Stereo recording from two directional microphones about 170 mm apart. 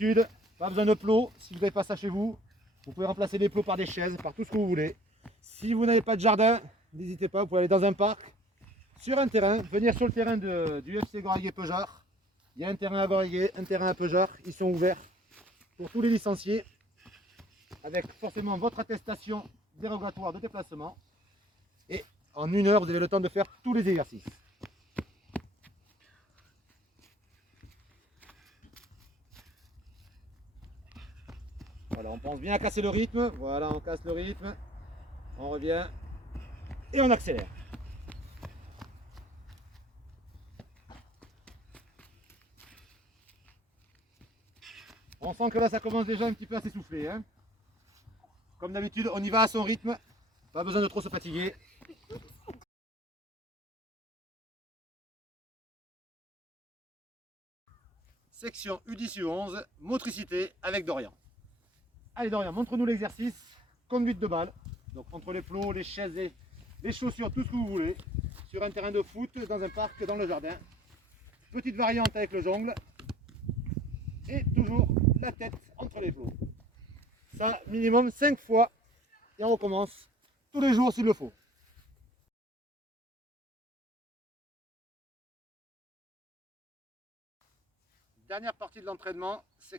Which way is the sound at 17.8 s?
55° right (ahead or behind).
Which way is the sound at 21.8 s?
30° right (ahead or behind).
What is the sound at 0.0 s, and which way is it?
Speech, 55° right (ahead or behind).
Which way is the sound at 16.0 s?
30° right (ahead or behind).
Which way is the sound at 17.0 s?
Centre (ahead or behind).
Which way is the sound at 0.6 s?
40° right (ahead or behind).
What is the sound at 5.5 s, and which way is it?
Speech, 40° right (ahead or behind).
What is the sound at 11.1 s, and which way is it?
Speech, 30° right (ahead or behind).